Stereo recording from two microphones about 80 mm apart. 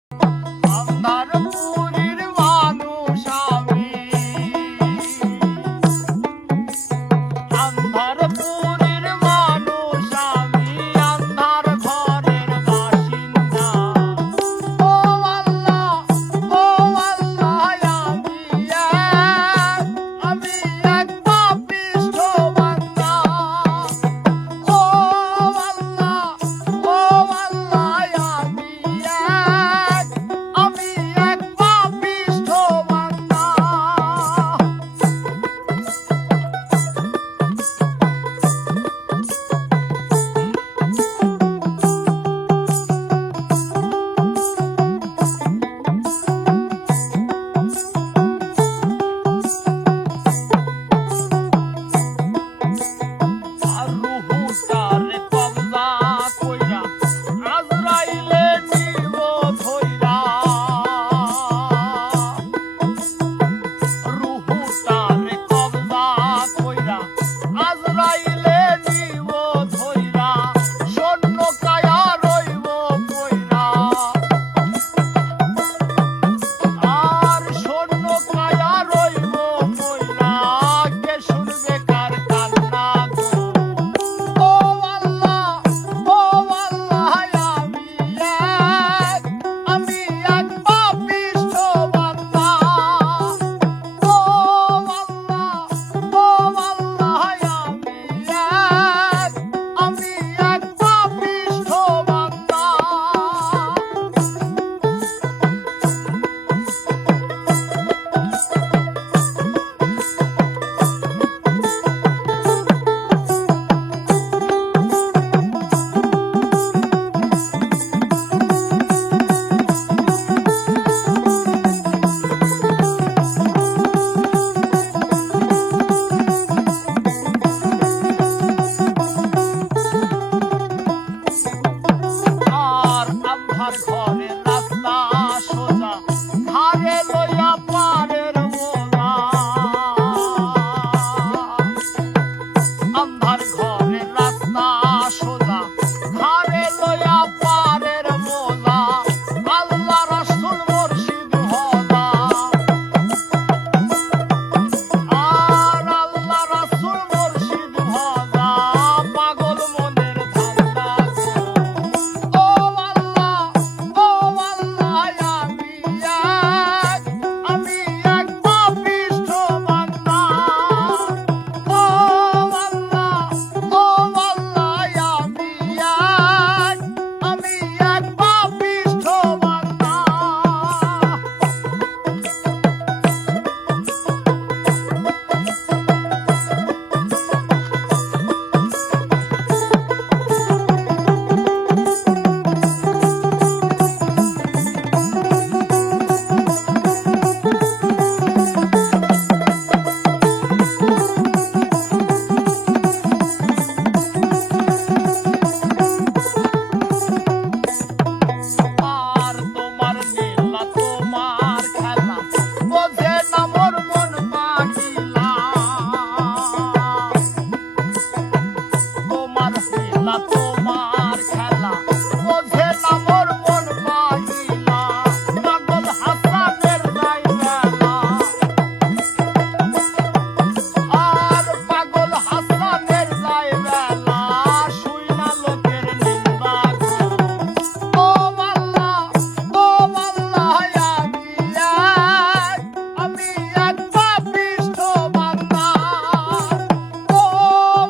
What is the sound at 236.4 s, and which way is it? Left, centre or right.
Music, right.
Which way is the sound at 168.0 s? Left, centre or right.
Centre.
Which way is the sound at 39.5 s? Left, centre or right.
Centre.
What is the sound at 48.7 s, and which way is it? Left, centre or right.
Music, centre.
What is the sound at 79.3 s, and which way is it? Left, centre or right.
Music, centre.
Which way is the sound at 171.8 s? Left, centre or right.
Centre.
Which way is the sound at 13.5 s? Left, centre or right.
Centre.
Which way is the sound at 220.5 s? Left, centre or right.
Centre.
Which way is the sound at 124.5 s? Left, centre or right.
Centre.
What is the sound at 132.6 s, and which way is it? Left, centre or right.
Music, centre.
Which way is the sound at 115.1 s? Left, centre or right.
Centre.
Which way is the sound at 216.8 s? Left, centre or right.
Right.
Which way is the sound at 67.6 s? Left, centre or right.
Centre.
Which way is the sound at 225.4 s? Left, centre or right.
Centre.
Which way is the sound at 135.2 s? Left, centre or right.
Centre.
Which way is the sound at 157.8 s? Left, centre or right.
Centre.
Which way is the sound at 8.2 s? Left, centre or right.
Centre.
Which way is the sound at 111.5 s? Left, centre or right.
Right.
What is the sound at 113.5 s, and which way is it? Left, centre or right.
Music, centre.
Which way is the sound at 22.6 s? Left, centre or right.
Centre.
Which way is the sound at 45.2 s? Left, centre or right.
Centre.